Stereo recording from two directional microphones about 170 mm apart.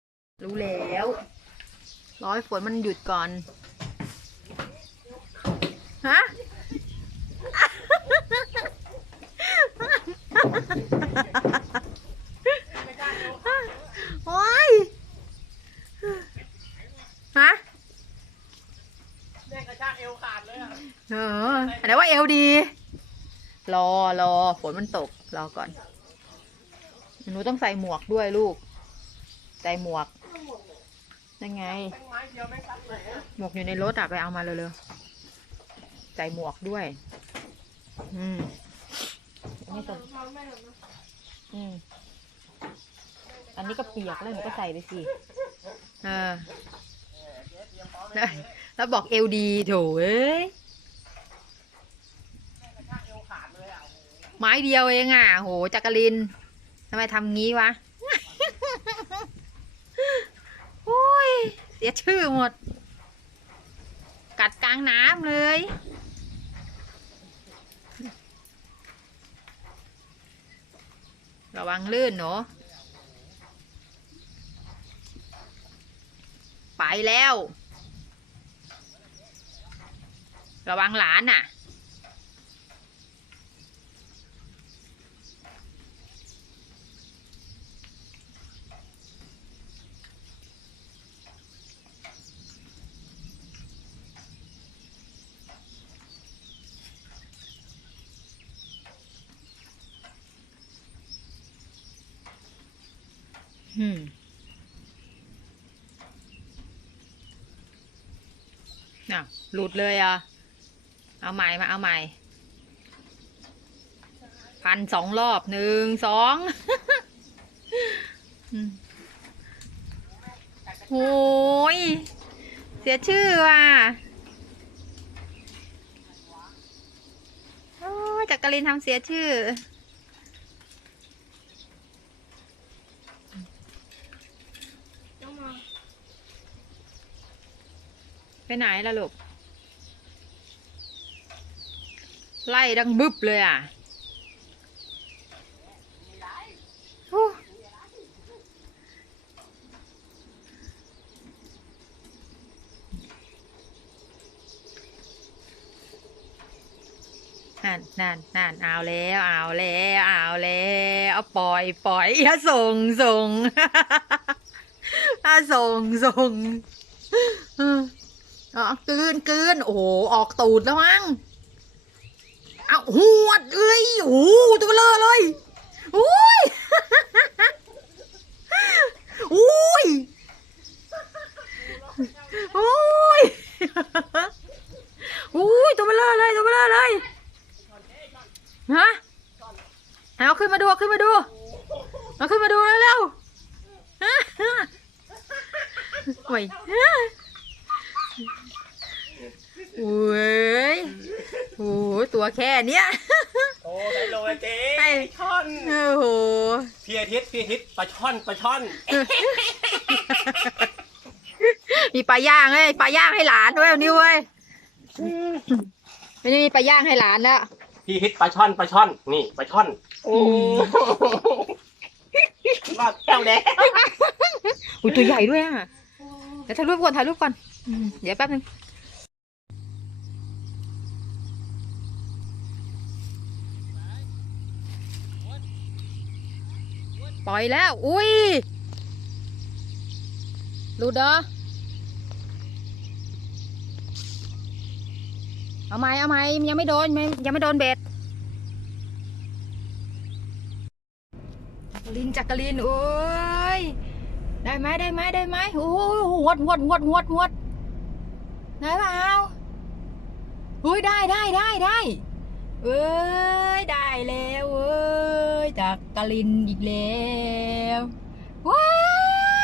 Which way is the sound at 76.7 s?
25° right (ahead or behind).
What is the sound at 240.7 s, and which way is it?
Speech, 30° right (ahead or behind).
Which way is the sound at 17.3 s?
20° right (ahead or behind).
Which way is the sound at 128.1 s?
30° right (ahead or behind).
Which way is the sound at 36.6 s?
5° right (ahead or behind).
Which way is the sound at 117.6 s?
30° right (ahead or behind).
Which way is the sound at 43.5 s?
30° right (ahead or behind).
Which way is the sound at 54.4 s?
30° right (ahead or behind).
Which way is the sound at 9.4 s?
15° right (ahead or behind).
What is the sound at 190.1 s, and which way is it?
Speech, 5° right (ahead or behind).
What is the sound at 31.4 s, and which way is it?
Speech, 5° right (ahead or behind).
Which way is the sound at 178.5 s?
20° right (ahead or behind).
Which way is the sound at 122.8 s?
30° right (ahead or behind).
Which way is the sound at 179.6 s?
20° right (ahead or behind).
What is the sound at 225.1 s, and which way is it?
Speech, 5° left (ahead or behind).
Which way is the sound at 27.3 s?
Centre (ahead or behind).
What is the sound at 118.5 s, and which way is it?
Speech, 30° right (ahead or behind).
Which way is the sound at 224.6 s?
20° left (ahead or behind).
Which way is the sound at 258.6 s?
5° left (ahead or behind).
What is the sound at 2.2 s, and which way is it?
Speech, 15° right (ahead or behind).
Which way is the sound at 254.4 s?
Centre (ahead or behind).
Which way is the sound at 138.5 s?
35° right (ahead or behind).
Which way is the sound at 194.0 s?
5° right (ahead or behind).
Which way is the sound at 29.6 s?
5° right (ahead or behind).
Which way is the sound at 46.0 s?
30° right (ahead or behind).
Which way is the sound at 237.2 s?
5° right (ahead or behind).